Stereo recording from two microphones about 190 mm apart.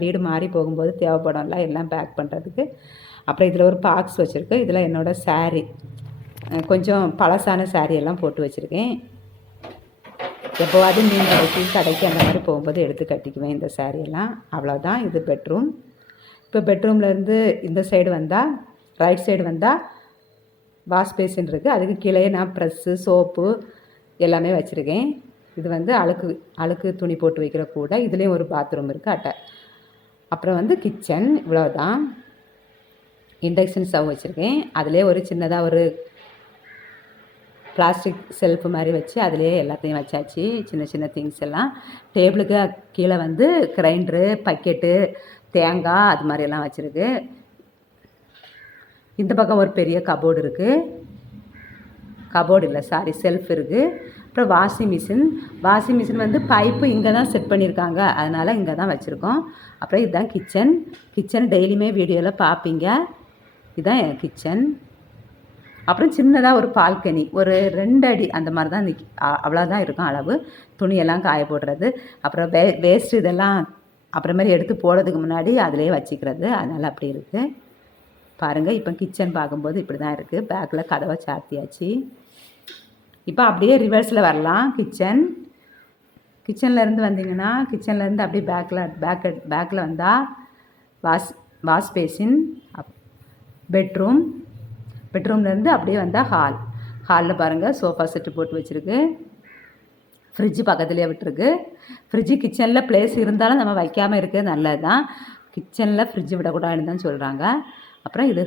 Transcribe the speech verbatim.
வீடு மாறி போகும்போது தேவைப்படும்ல எல்லாம் பேக் பண்ணுறதுக்கு. அப்புறம் இதில் ஒரு பாக்ஸ் வச்சுருக்கேன். இதில் என்னோடய சாரீ, கொஞ்சம் பழசான சாரீ எல்லாம் போட்டு வச்சுருக்கேன். எப்போவாது மீன் கடைக்கு கடைக்கு அந்த மாதிரி போகும்போது எடுத்து கட்டிக்குவேன் இந்த சாரியெல்லாம். அவ்வளோதான். இது பெட்ரூம். இப்போ பெட்ரூம்லேருந்து இந்த சைடு வந்தால், ரைட் சைடு வந்தால் வாஷ் பேசின் இருக்குது. அதுக்கு கீழே நான் ப்ரெஸ்ஸு, சோப்பு எல்லாமே வச்சுருக்கேன். இது வந்து அழுக்கு அழுக்கு துணி போட்டு வைக்கிற கூட. இதுலேயும் ஒரு பாத்ரூம் இருக்குது அட்டை. அப்புறம் வந்து கிச்சன். இவ்வளோதான். இண்டக்ஷன் ஸ்டவ் வச்சுருக்கேன். அதிலே ஒரு சின்னதாக ஒரு பிளாஸ்டிக் செல்ஃபு மாதிரி வச்சு அதிலே எல்லாத்தையும் வச்சாச்சு, சின்ன சின்ன திங்ஸ் எல்லாம். டேபிளுக்கு கீழே வந்து கிரைண்டரு, பக்கெட்டு, தேங்காய் அது மாதிரியெல்லாம் வச்சுருக்கு. இந்த பக்கம் ஒரு பெரிய கபோர்டு இருக்குது. கபோர்டு இல்லை சாரி செல்ஃப் இருக்குது. அப்புறம் வாஷிங் மிஷின். வாஷிங் மிஷின் வந்து பைப்பு இங்கே தான் செட் பண்ணியிருக்காங்க, அதனால் இங்கே தான் வச்சுருக்கோம். அப்புறம் இதுதான் கிச்சன். கிச்சன் டெய்லியுமே வீடியோவில் பார்ப்பீங்க. இதுதான் என் கிச்சன். அப்புறம் சின்னதாக ஒரு பால்கனி, ஒரு ரெண்டு அடி அந்த மாதிரி தான் நிற்கி, அவ்வளோதான் இருக்கும் அளவு. துணியெல்லாம் காய போடுறது, அப்புறம் வே வேஸ்ட்டு இதெல்லாம் அப்புறமேரி எடுத்து போடுறதுக்கு முன்னாடி அதிலே வச்சுக்கிறது, அதனால் அப்படி இருக்குது. பாருங்கள், இப்போ கிச்சன் பார்க்கும்போது இப்படி தான் இருக்குது. பேக்கில் கதவை சாத்தியாச்சு. இப்போ அப்படியே ரிவர்ஸில் வரலாம். கிச்சன் கிச்சன்லேருந்து வந்தீங்கன்னா, கிச்சன்லேருந்து அப்படியே பேக்கில் பேக் பேக்கில் வந்தால் வாஷ் வாஷ் பேசின், பெட்ரூம். பெட்ரூம்லேருந்து அப்படியே வந்தால் ஹால். ஹாலில் பாருங்கள் சோஃபா செட்டு போட்டு வச்சுருக்கு. ஃப்ரிட்ஜு பக்கத்துலேயே விட்டுருக்கு. ஃப்ரிட்ஜு கிச்சனில் ப்ளேஸ் இருந்தாலும் நம்ம வைக்காமல் இருக்கிறது நல்லது தான். கிச்சனில் ஃப்ரிட்ஜு விடக்கூடாதுன்னு தான் சொல்கிறாங்க. அப்புறம் இது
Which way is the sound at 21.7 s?
25° left (ahead or behind).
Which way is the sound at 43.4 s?
20° left (ahead or behind).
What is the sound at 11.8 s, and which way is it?
Speech, 25° left (ahead or behind).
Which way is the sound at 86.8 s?
20° left (ahead or behind).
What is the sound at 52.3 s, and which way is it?
A woman's voice, 15° left (ahead or behind).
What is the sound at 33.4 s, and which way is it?
A woman's voice, 25° left (ahead or behind).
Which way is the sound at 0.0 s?
25° left (ahead or behind).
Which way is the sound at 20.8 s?
25° left (ahead or behind).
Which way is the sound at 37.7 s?
25° left (ahead or behind).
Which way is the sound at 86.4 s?
20° left (ahead or behind).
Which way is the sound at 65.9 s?
20° left (ahead or behind).